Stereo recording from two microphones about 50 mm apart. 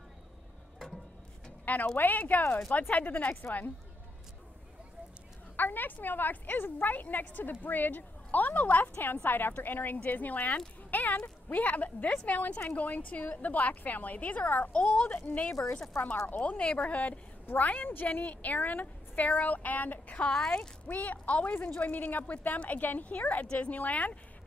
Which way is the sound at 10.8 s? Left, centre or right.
Left.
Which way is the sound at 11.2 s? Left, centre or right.
Left.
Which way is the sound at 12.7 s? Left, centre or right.
Left.